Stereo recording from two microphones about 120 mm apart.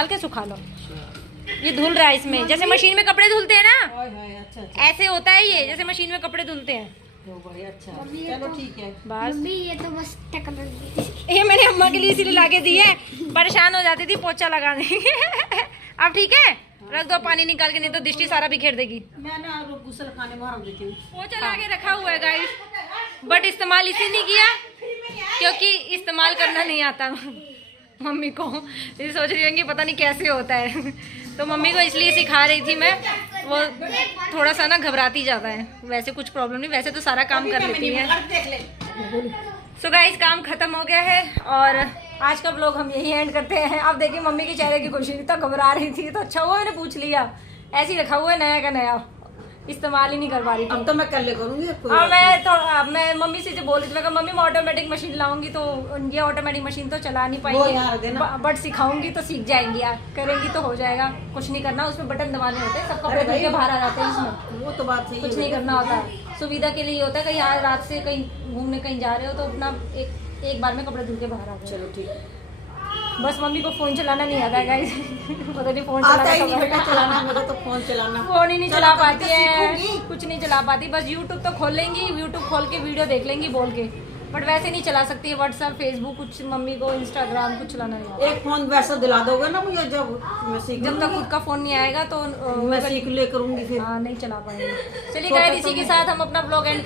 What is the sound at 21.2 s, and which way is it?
A woman's voice, 10° left (ahead or behind).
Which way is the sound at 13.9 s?
25° left (ahead or behind).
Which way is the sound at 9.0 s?
25° left (ahead or behind).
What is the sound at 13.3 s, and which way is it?
A woman's voice, 55° left (ahead or behind).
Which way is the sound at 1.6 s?
25° left (ahead or behind).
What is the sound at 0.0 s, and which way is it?
A woman's voice, 25° left (ahead or behind).